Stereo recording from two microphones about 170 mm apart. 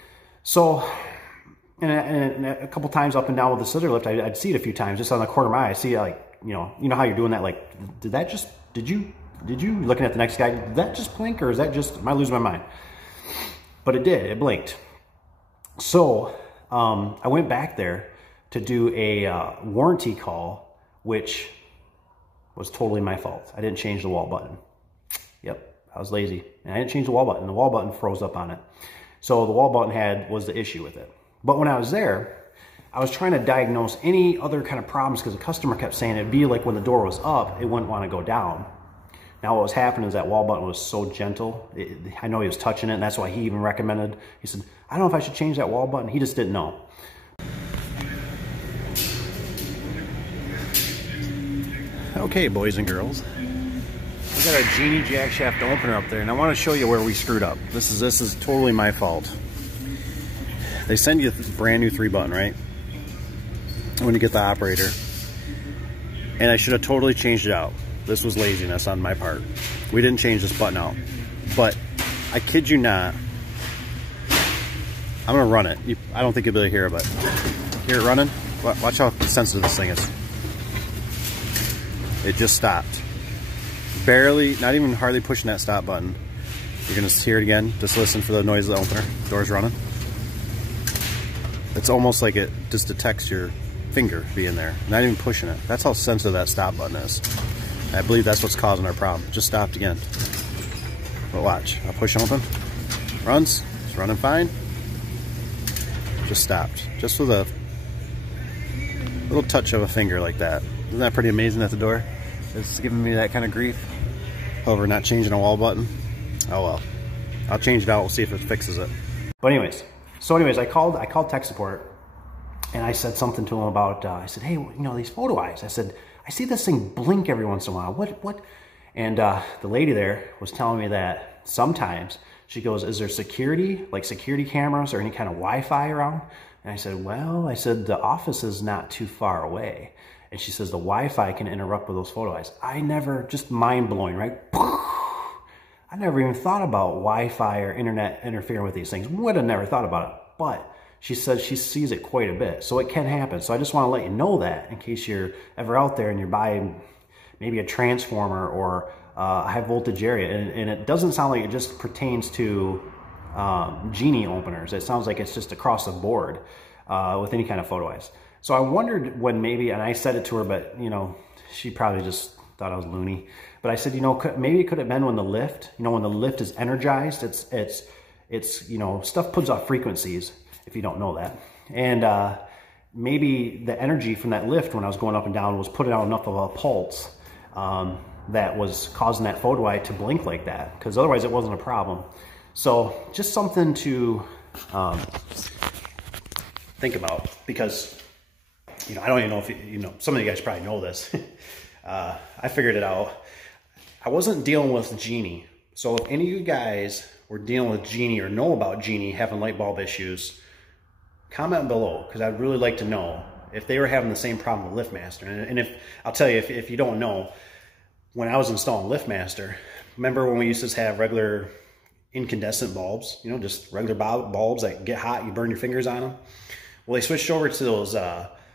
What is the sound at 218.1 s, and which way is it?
Speech, centre (ahead or behind).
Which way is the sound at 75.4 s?
20° left (ahead or behind).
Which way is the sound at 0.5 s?
10° left (ahead or behind).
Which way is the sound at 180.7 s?
10° left (ahead or behind).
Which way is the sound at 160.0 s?
5° left (ahead or behind).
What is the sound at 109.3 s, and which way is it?
Speech, 20° left (ahead or behind).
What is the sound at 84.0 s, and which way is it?
Speech, 15° left (ahead or behind).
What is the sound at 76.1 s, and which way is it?
Speech, centre (ahead or behind).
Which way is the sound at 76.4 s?
20° left (ahead or behind).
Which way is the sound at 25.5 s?
10° left (ahead or behind).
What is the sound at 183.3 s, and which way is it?
Speech, 5° left (ahead or behind).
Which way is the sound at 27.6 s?
5° left (ahead or behind).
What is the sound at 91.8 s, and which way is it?
Speech, 20° left (ahead or behind).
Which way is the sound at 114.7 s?
30° left (ahead or behind).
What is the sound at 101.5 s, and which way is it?
Speech, 25° left (ahead or behind).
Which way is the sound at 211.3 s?
5° left (ahead or behind).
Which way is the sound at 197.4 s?
5° left (ahead or behind).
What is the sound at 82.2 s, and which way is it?
Speech, 15° left (ahead or behind).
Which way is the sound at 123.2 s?
10° left (ahead or behind).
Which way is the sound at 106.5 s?
25° left (ahead or behind).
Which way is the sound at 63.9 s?
20° left (ahead or behind).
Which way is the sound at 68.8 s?
15° left (ahead or behind).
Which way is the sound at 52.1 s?
5° left (ahead or behind).